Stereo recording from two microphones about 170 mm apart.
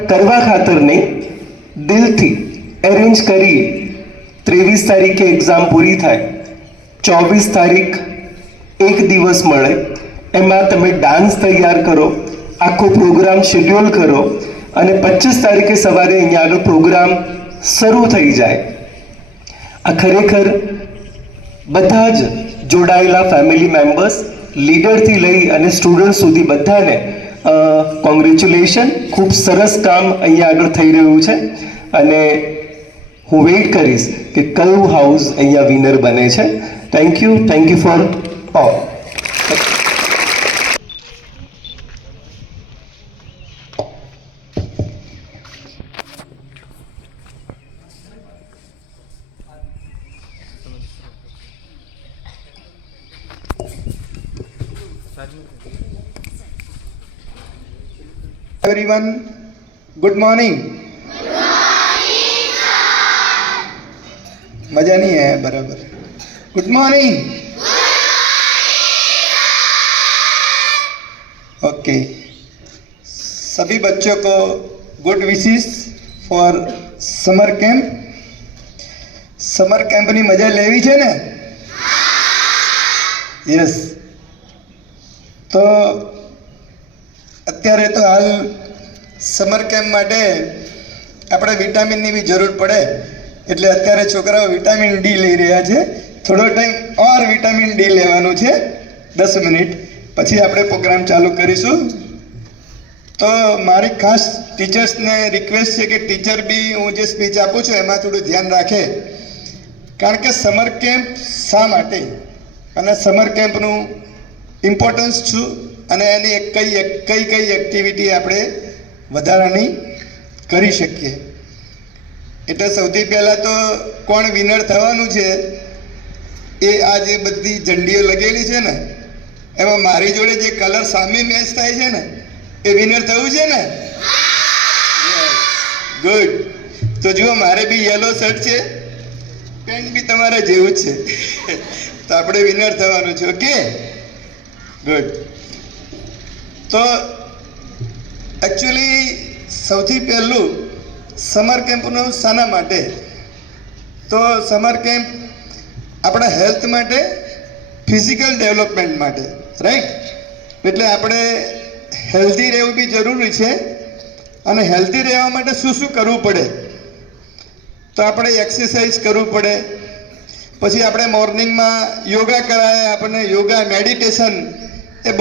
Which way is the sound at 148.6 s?
25° right (ahead or behind).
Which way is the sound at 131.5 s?
30° right (ahead or behind).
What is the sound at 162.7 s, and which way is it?
A man's voice, 60° right (ahead or behind).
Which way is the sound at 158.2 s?
65° right (ahead or behind).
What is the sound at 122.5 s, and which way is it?
A man's voice, 30° right (ahead or behind).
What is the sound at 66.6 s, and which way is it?
A man's voice, 30° right (ahead or behind).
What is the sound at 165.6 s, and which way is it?
Speech, 80° right.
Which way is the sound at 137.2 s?
30° right (ahead or behind).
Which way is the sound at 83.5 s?
25° right (ahead or behind).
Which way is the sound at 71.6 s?
30° right (ahead or behind).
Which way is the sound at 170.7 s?
30° right (ahead or behind).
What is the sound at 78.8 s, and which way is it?
A man's voice, 25° right (ahead or behind).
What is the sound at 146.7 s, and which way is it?
Speech, 30° right (ahead or behind).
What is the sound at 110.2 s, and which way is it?
A man's voice, 30° right (ahead or behind).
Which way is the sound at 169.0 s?
75° right (ahead or behind).